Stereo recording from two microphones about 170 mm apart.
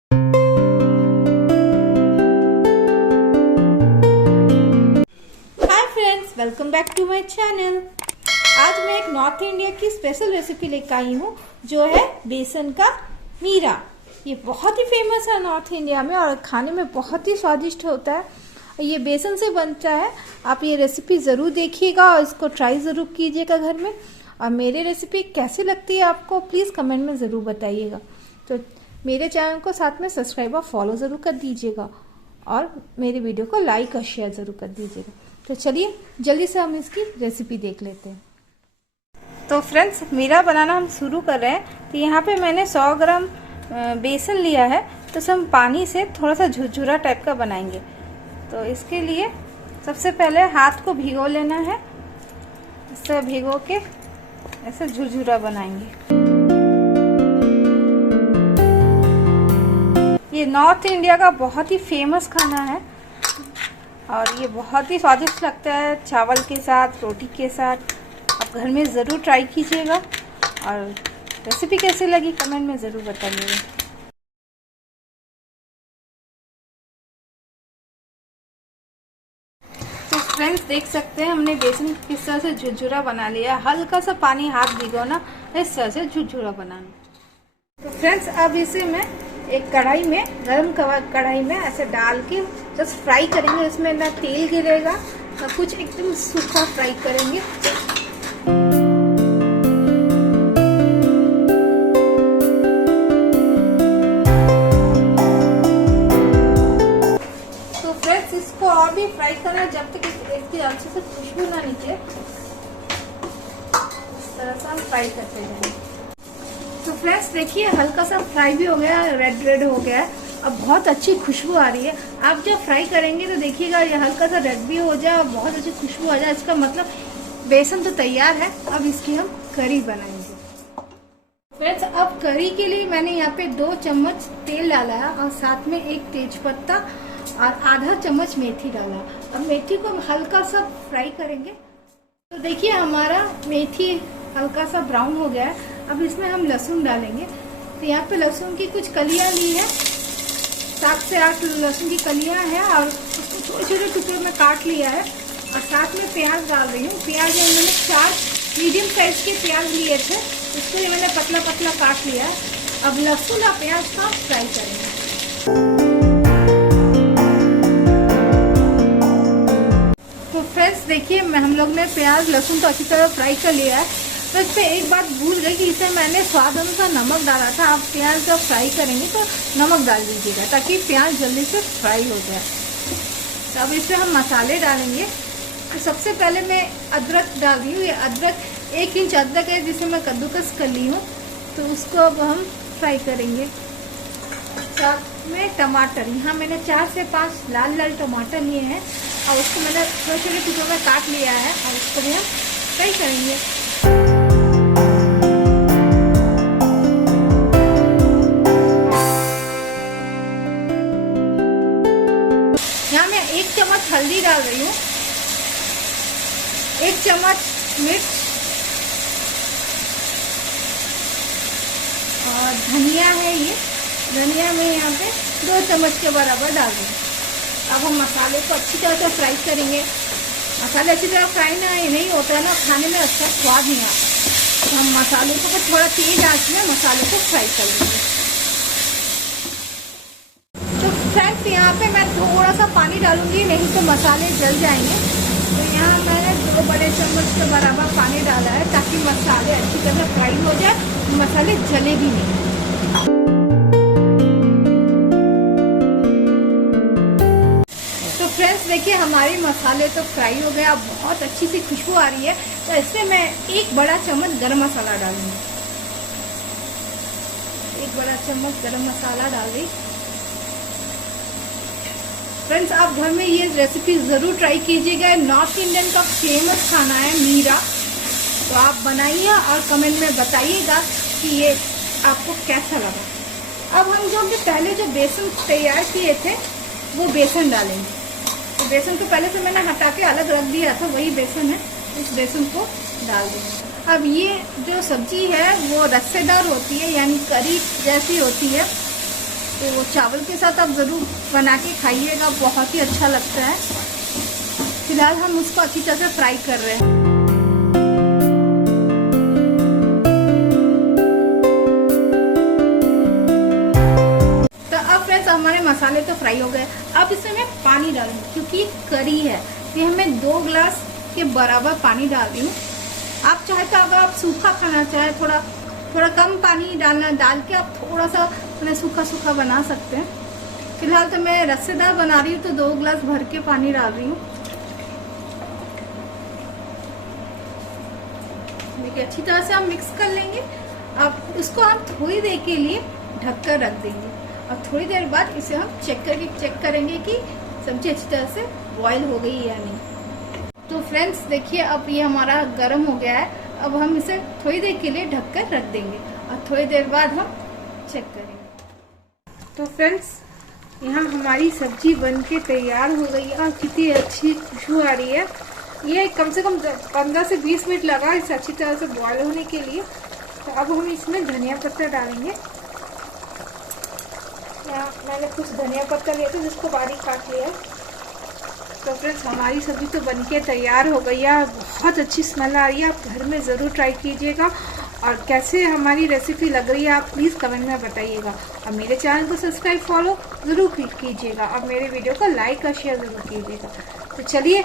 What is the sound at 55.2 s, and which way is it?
Speech, 5° right (ahead or behind).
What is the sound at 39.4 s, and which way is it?
A woman's voice, centre (ahead or behind).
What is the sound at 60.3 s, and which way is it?
A woman's voice, 5° right (ahead or behind).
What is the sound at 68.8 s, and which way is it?
Speech, centre (ahead or behind).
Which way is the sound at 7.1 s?
40° right (ahead or behind).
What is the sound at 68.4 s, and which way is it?
Cutlery, 5° right (ahead or behind).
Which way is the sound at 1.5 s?
Centre (ahead or behind).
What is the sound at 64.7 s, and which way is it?
Speech, centre (ahead or behind).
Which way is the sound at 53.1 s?
5° right (ahead or behind).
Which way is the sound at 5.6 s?
40° right (ahead or behind).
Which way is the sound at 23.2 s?
20° right (ahead or behind).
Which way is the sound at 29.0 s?
25° right (ahead or behind).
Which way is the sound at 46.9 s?
5° right (ahead or behind).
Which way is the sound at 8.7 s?
Centre (ahead or behind).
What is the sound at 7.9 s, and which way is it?
Fire alarm, centre (ahead or behind).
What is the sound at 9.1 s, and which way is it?
A woman's voice, 35° right (ahead or behind).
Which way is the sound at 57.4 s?
Centre (ahead or behind).